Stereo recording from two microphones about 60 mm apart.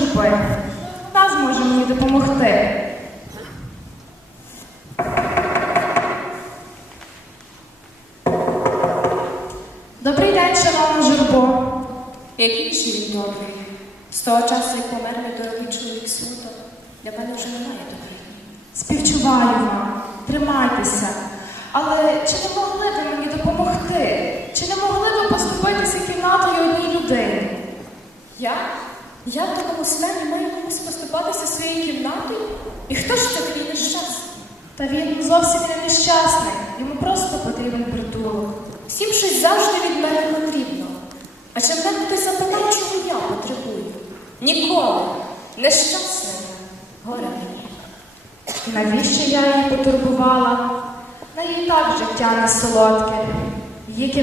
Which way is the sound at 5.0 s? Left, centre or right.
Left.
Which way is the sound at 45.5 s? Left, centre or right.
Left.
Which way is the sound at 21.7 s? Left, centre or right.
Left.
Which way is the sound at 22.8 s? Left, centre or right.
Left.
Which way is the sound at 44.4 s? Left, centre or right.
Left.